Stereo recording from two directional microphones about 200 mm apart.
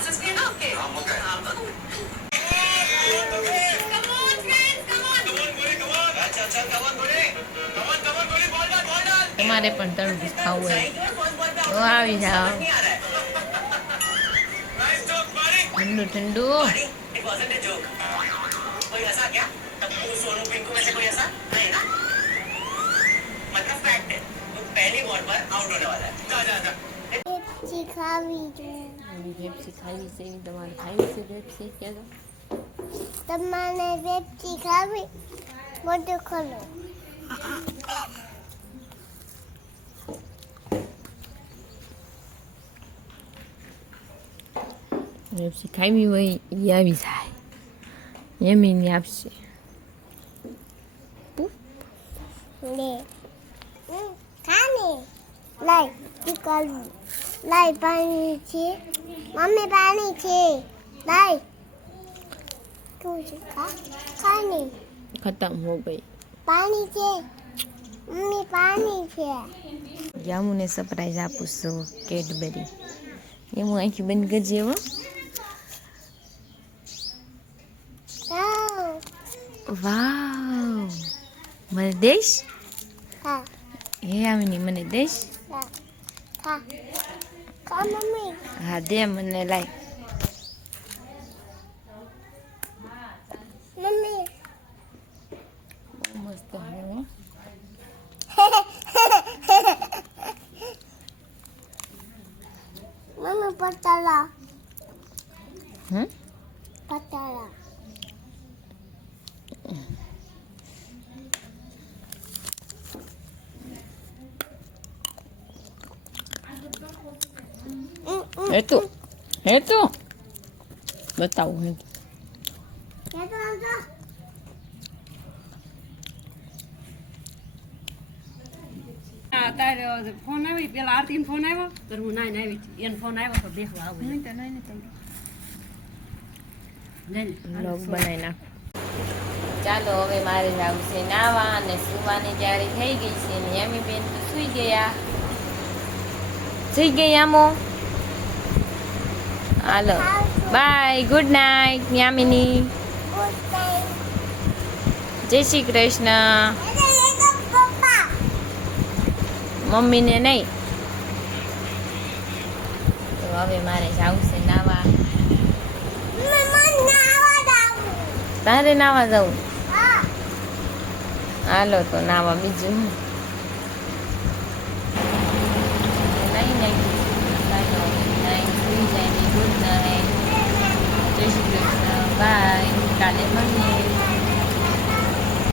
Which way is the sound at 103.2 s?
20° right (ahead or behind).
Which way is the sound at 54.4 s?
35° left (ahead or behind).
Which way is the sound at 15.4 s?
30° right (ahead or behind).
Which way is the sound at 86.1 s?
5° right (ahead or behind).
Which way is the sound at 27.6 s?
5° left (ahead or behind).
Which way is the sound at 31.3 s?
20° right (ahead or behind).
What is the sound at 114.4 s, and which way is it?
Chewing, 40° left (ahead or behind).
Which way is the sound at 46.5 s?
45° right (ahead or behind).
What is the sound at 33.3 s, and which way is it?
Child singing, centre (ahead or behind).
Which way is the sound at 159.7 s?
Centre (ahead or behind).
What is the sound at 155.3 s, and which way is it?
Speech, centre (ahead or behind).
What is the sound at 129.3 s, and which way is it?
A woman's voice, 50° right (ahead or behind).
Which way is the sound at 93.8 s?
45° right (ahead or behind).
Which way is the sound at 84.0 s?
5° left (ahead or behind).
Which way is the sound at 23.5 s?
35° right (ahead or behind).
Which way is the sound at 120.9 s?
30° left (ahead or behind).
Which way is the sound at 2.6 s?
35° right (ahead or behind).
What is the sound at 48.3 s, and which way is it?
A woman's voice, 50° right (ahead or behind).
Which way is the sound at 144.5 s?
Centre (ahead or behind).